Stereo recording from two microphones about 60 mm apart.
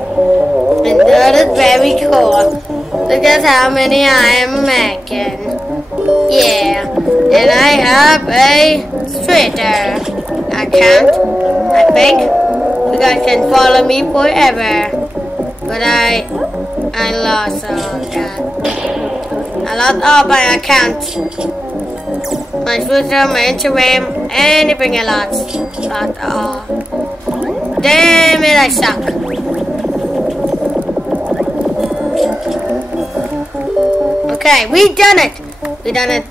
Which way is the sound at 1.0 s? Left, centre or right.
Centre.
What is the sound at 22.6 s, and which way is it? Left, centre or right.
Speech, centre.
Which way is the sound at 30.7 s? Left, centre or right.
Right.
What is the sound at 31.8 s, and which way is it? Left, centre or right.
Throbbing, centre.